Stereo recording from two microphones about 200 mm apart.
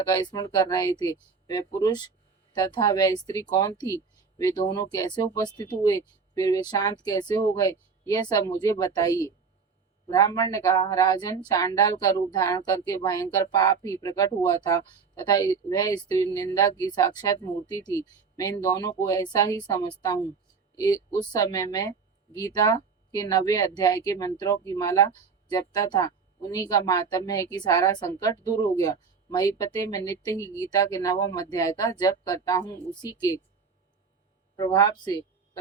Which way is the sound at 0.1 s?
20° left (ahead or behind).